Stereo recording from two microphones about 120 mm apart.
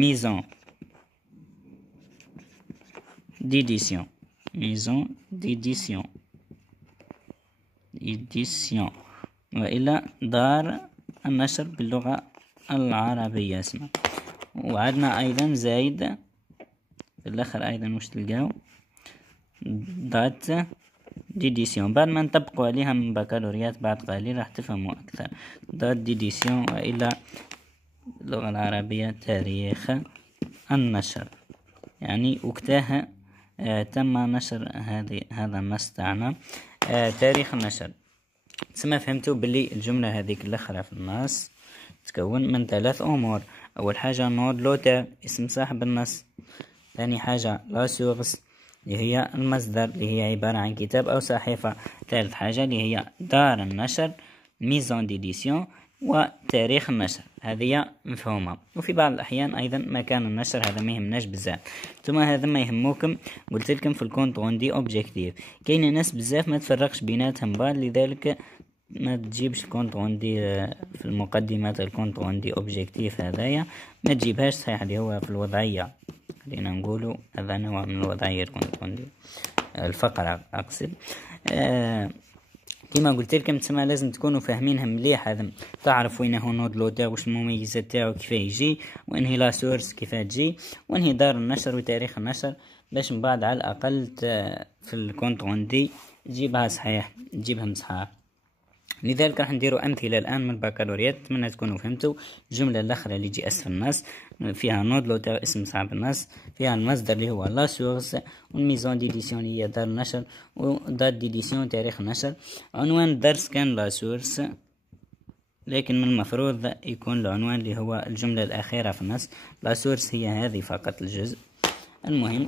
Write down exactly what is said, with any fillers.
maison d'édition, maison d'édition, édition. وإلى دار النشر باللغة العربية اسمها. وعندنا أيضا زايد في الآخر أيضا مش تلقاو دات ديديسيون. بعد ما نطبقوا عليها من بكالوريات بعد قليل راح تفهموا أكثر. دات ديديسيون وإلى اللغة العربية تاريخ النشر، يعني وقتها آه تم نشر هذه هذا النص تاعنا. آه تاريخ النشر تسمى فهمتوا باللي الجملة هذيك الأخرى في النص تتكون من ثلاث أمور. أول حاجة نود لوتر اسم صاحب النص، ثاني حاجة لا سورس اللي هي المصدر اللي هي عبارة عن كتاب أو صحيفة، ثالث حاجة اللي هي دار النشر ميزون ديديسيون، وتاريخ النشر هذه مفهومة. وفي بعض الأحيان أيضا مكان النشر هذا ما يهمناش بزاف. ثم هذا ما يهموكم قلت لكم في الكونت غوندي أوبجيكتيف، كاين ناس بزاف ما تفرقش بيناتهم بعض، لذلك ما تجيبش الكونت غوندي في المقدمات. الكونت غوندي أوبجيكتيف هذايا ما تجيبهاش صحيح اللي هو في الوضعية، خلينا نقولوا هذا نوع من الوضعية الكونت غوندي الفقرة أقصد. آه كما قلت لكم تسمى لازم تكونوا فاهمينها مليح، هذا تعرف وين هو نود لوتر واش المميزات تاعو كيف يجي، وين هي لا سورس كيف تجي، وين هي دار النشر وتاريخ النشر، باش من بعد على الأقل في الكونت غوندي تجيبها صحيح تجيبهم صحاح. لذلك راح نديروا أمثلة الآن من البكالوريات. أتمنى تكونوا فهمتوا. الجملة الأخرى اللي تجي أسفل النص فيها نود لوتر اسم صاحب النص، فيها المصدر اللي هو لا سورس، والميزون ديديسيون هي دار النشر، ودات ديديسيون تاريخ النشر. عنوان الدرس كان لا سورس، لكن من المفروض يكون العنوان اللي هو الجملة الأخيرة في النص. لا سورس هي هذه فقط الجزء. المهم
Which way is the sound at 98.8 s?
25° left (ahead or behind).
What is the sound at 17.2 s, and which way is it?
Speech, centre (ahead or behind).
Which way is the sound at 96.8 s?
20° left (ahead or behind).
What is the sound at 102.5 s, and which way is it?
Speech, 25° left (ahead or behind).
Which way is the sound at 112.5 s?
45° left (ahead or behind).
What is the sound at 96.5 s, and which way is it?
Speech, 30° left (ahead or behind).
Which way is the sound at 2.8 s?
Centre (ahead or behind).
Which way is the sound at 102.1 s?
40° left (ahead or behind).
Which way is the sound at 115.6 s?
10° left (ahead or behind).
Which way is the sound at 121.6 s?
40° left (ahead or behind).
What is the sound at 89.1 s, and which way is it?
Speech, 10° left (ahead or behind).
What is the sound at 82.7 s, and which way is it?
Speech, 25° left (ahead or behind).